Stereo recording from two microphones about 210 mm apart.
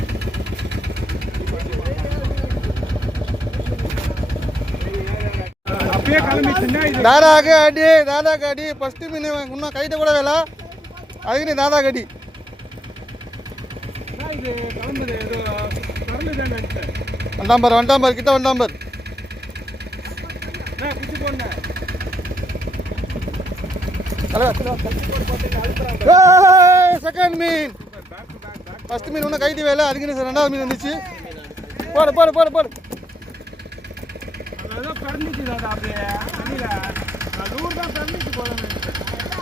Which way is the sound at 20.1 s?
50° right (ahead or behind).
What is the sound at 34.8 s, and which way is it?
Speech, 25° right (ahead or behind).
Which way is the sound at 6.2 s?
20° right (ahead or behind).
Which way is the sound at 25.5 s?
40° right (ahead or behind).